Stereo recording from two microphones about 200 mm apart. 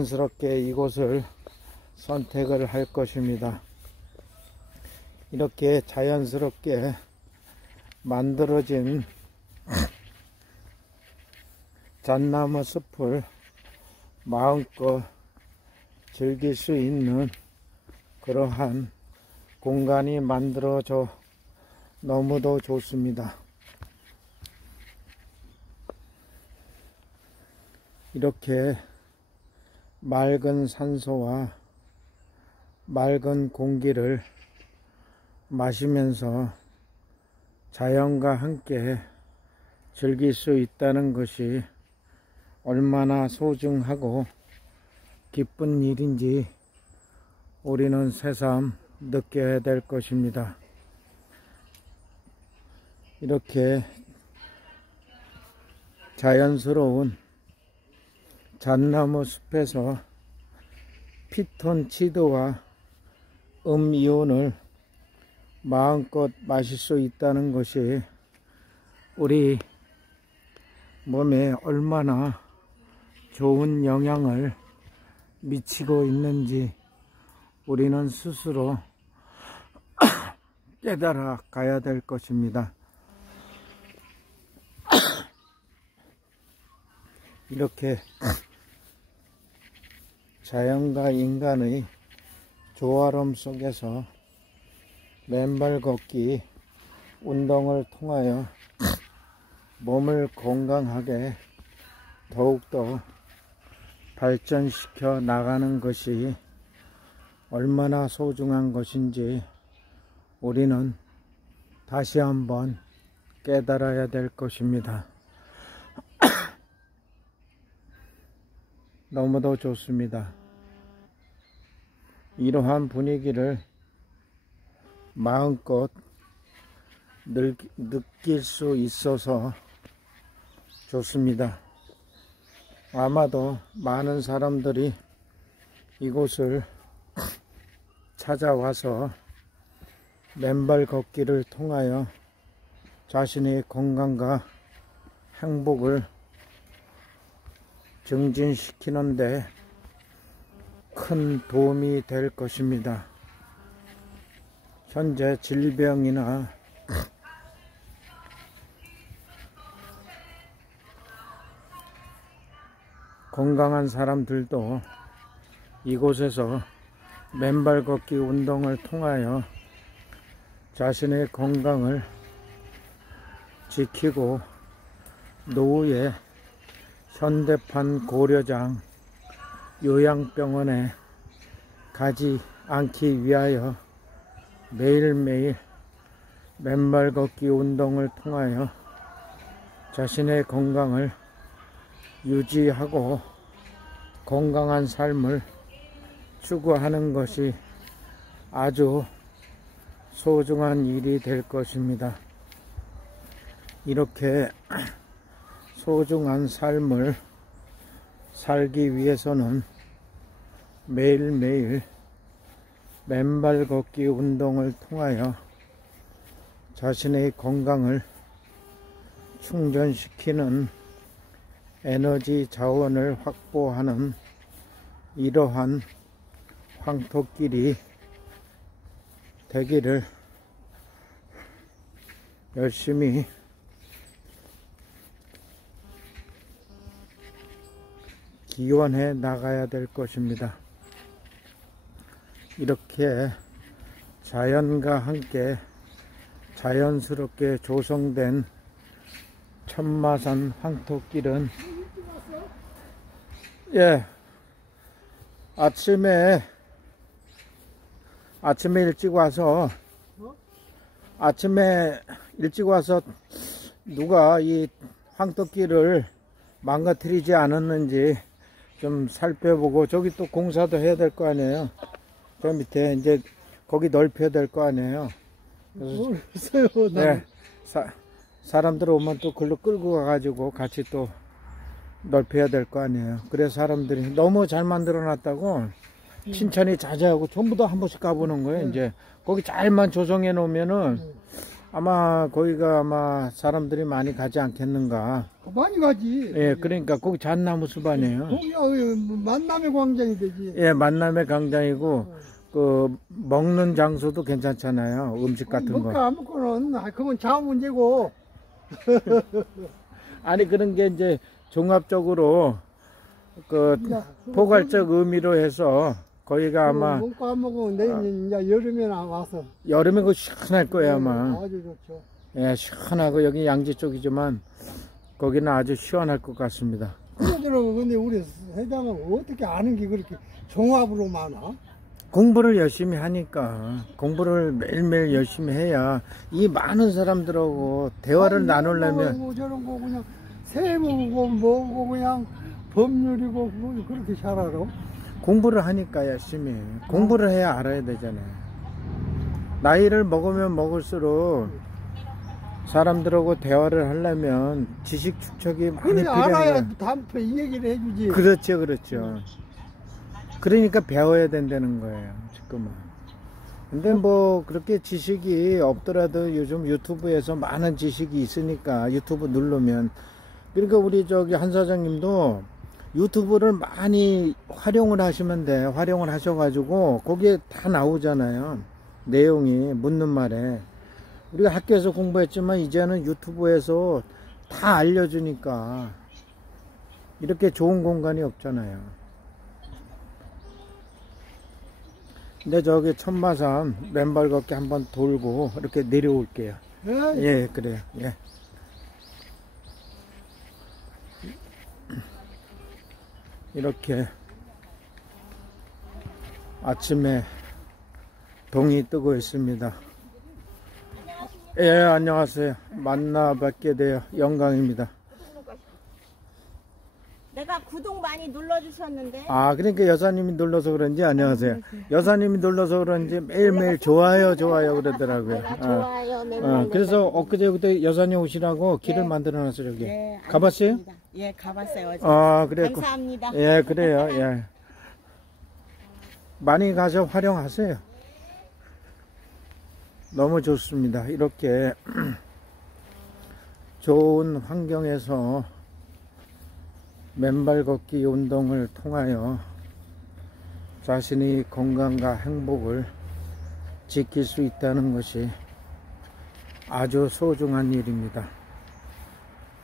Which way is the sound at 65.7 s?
20° left (ahead or behind).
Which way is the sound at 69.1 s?
10° left (ahead or behind).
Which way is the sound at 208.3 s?
10° left (ahead or behind).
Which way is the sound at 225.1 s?
15° left (ahead or behind).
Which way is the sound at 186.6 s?
15° left (ahead or behind).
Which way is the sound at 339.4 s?
Centre (ahead or behind).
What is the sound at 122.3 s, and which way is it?
Speech, 10° left (ahead or behind).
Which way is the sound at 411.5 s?
15° left (ahead or behind).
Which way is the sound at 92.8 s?
20° left (ahead or behind).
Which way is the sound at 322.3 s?
20° left (ahead or behind).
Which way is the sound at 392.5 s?
15° left (ahead or behind).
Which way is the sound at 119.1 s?
10° left (ahead or behind).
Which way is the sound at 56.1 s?
15° left (ahead or behind).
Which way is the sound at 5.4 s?
15° left (ahead or behind).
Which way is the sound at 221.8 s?
15° left (ahead or behind).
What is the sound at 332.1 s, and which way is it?
Speech, 15° left (ahead or behind).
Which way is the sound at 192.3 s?
15° left (ahead or behind).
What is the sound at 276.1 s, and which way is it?
Speech, 55° right (ahead or behind).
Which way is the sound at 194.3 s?
20° left (ahead or behind).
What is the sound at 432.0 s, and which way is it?
Speech, 15° left (ahead or behind).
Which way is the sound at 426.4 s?
20° left (ahead or behind).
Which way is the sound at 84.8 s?
25° left (ahead or behind).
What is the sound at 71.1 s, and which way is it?
Speech, 15° left (ahead or behind).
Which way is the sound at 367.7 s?
20° left (ahead or behind).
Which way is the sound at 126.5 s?
10° left (ahead or behind).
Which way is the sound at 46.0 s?
15° left (ahead or behind).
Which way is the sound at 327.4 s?
30° right (ahead or behind).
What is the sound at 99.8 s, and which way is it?
Speech, 15° left (ahead or behind).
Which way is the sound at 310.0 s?
25° left (ahead or behind).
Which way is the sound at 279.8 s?
10° left (ahead or behind).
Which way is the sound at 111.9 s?
15° left (ahead or behind).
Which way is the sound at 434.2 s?
10° left (ahead or behind).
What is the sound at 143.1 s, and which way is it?
Speech, 20° left (ahead or behind).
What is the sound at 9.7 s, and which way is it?
Dog, 15° left (ahead or behind).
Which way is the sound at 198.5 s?
15° left (ahead or behind).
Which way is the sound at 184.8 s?
15° left (ahead or behind).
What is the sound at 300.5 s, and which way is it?
Speech, 10° left (ahead or behind).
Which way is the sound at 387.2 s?
15° left (ahead or behind).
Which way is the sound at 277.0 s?
10° left (ahead or behind).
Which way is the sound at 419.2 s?
15° left (ahead or behind).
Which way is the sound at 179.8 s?
10° left (ahead or behind).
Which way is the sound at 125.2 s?
25° left (ahead or behind).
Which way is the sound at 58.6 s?
15° left (ahead or behind).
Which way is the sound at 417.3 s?
10° right (ahead or behind).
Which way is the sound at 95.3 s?
20° left (ahead or behind).